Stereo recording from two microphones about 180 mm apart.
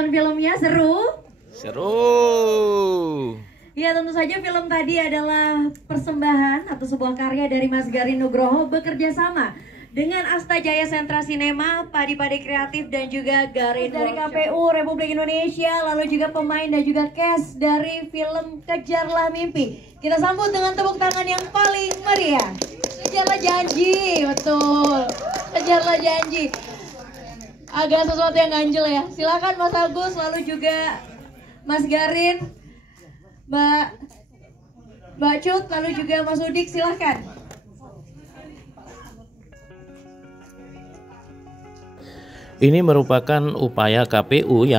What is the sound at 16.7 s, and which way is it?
A woman's voice, 15° left (ahead or behind).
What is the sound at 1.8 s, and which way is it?
Speech, 5° left (ahead or behind).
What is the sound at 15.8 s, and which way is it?
A woman's voice, 40° left (ahead or behind).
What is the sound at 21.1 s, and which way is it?
Speech, 30° right (ahead or behind).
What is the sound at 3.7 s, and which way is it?
A woman's voice, 70° left (ahead or behind).